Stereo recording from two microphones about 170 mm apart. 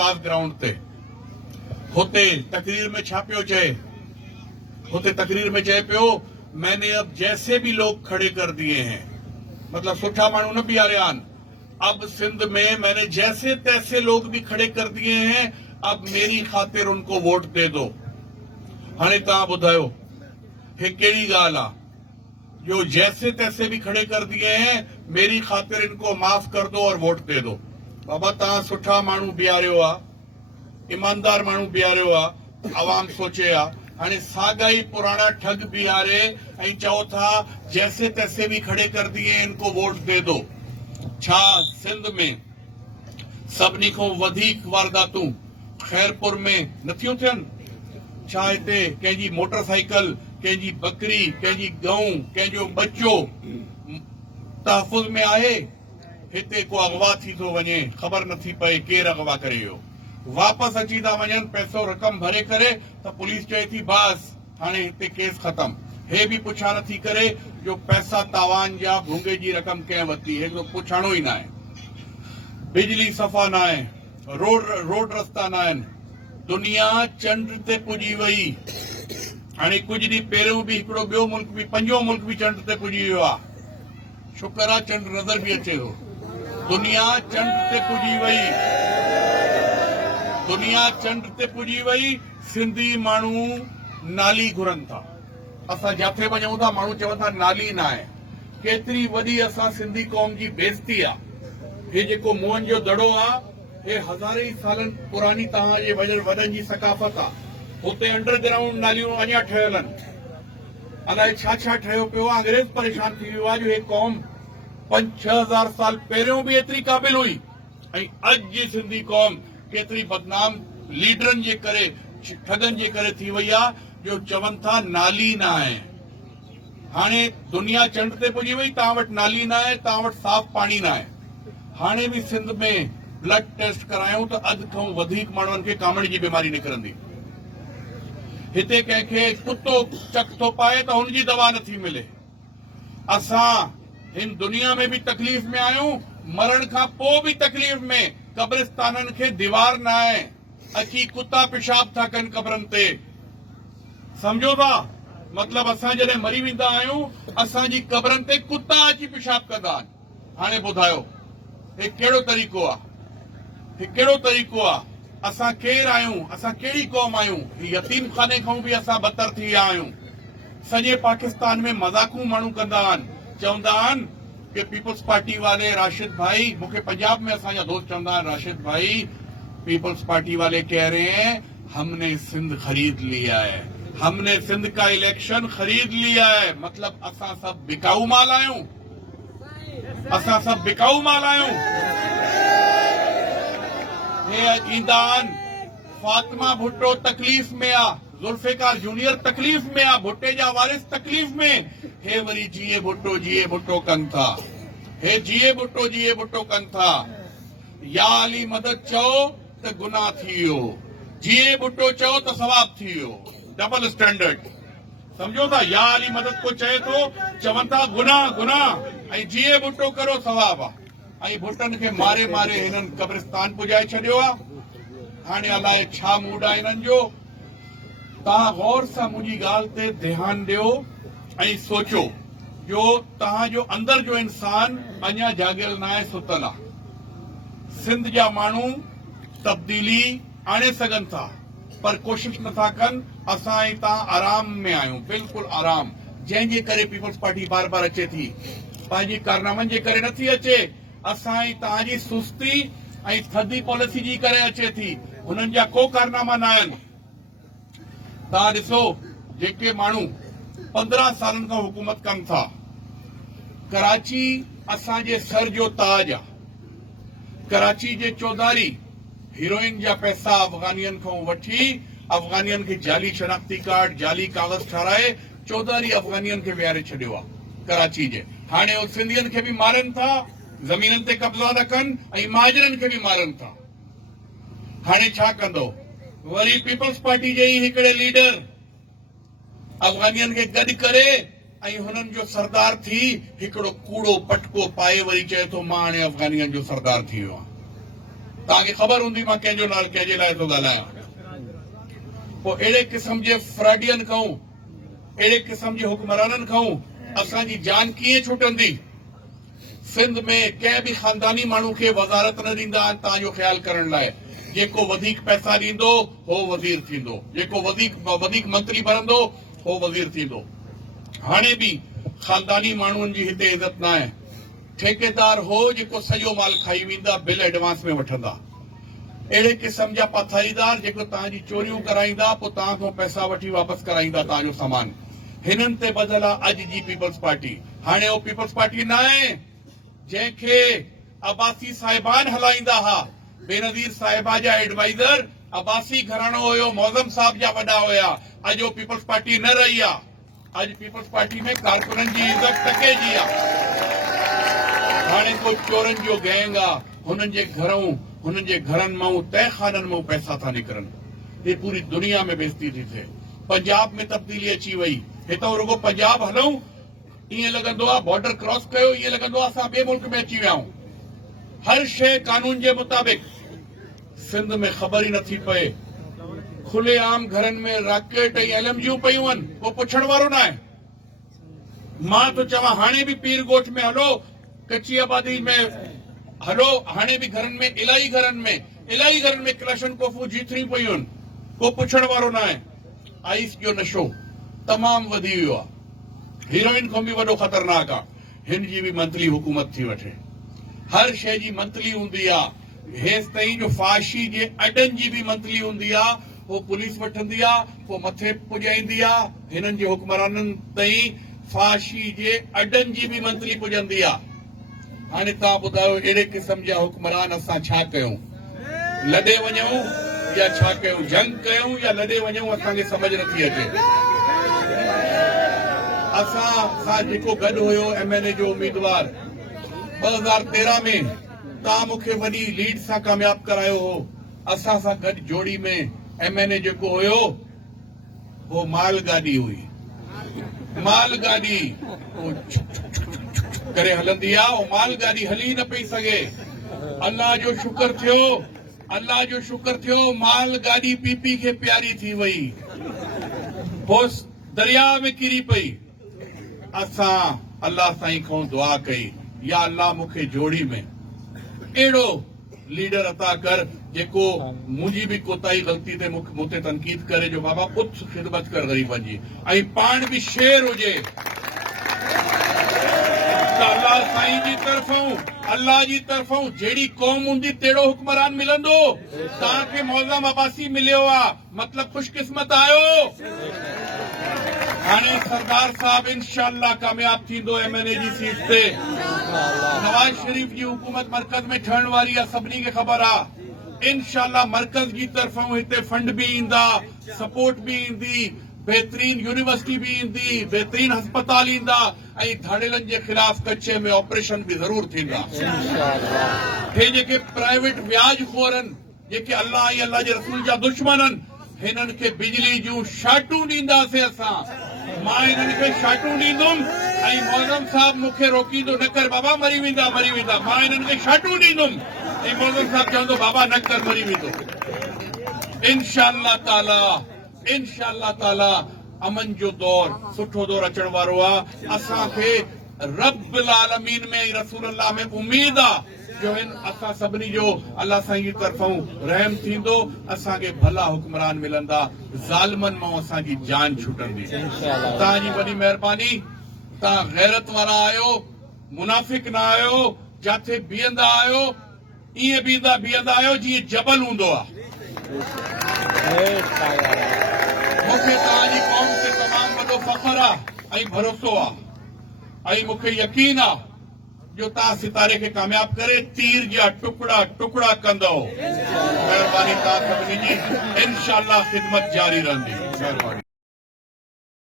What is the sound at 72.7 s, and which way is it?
A man's voice, 50° right (ahead or behind).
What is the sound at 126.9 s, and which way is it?
A man's voice, 45° right (ahead or behind).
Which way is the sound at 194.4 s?
50° right (ahead or behind).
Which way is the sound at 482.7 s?
60° right (ahead or behind).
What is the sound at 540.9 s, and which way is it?
A man's voice, 55° right (ahead or behind).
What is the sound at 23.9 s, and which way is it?
A man's voice, 45° right (ahead or behind).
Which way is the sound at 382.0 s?
55° right (ahead or behind).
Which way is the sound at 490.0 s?
60° right (ahead or behind).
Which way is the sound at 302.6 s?
55° right (ahead or behind).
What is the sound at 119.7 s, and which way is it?
A man's voice, 50° right (ahead or behind).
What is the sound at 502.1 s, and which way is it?
A man's voice, 60° right (ahead or behind).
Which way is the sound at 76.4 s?
50° right (ahead or behind).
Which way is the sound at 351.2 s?
60° right (ahead or behind).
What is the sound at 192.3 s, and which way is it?
Crowd, 70° left (ahead or behind).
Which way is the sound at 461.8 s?
60° right (ahead or behind).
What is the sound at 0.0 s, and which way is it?
A man's voice, 45° right (ahead or behind).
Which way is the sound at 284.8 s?
60° right (ahead or behind).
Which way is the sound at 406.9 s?
65° right (ahead or behind).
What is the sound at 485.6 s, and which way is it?
A man's voice, 60° right (ahead or behind).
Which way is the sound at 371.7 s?
55° right (ahead or behind).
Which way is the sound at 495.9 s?
60° right (ahead or behind).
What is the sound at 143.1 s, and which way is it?
A man's voice, 45° right (ahead or behind).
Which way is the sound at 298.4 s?
55° right (ahead or behind).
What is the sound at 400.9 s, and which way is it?
A man's voice, 60° right (ahead or behind).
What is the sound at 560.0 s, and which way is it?
A man's voice, 60° right (ahead or behind).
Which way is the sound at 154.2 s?
45° right (ahead or behind).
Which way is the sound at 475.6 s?
60° right (ahead or behind).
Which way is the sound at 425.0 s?
60° left (ahead or behind).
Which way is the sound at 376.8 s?
55° right (ahead or behind).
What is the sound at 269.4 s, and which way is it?
A man's voice, 60° right (ahead or behind).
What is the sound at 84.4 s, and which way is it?
A man's voice, 50° right (ahead or behind).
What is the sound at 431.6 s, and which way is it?
A man's voice, 65° right (ahead or behind).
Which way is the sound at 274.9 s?
60° right (ahead or behind).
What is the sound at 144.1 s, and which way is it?
A man's voice, 45° right (ahead or behind).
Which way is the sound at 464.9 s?
60° right (ahead or behind).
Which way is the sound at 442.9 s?
60° right (ahead or behind).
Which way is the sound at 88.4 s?
90° left.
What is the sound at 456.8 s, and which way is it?
Speech, 60° right (ahead or behind).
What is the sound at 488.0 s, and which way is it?
A man's voice, 70° left (ahead or behind).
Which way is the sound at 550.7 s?
60° right (ahead or behind).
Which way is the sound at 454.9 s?
60° right (ahead or behind).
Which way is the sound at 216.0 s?
40° right (ahead or behind).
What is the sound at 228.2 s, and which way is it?
A man's voice, 50° right (ahead or behind).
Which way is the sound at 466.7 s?
60° right (ahead or behind).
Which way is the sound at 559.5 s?
60° right (ahead or behind).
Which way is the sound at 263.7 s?
55° right (ahead or behind).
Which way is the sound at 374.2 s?
55° right (ahead or behind).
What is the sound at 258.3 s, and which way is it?
A man's voice, 50° right (ahead or behind).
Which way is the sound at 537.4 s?
60° right (ahead or behind).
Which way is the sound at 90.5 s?
50° right (ahead or behind).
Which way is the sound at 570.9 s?
60° right (ahead or behind).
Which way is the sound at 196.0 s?
50° right (ahead or behind).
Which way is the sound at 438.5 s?
60° right (ahead or behind).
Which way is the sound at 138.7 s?
45° right (ahead or behind).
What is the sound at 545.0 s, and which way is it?
A man's voice, 60° right (ahead or behind).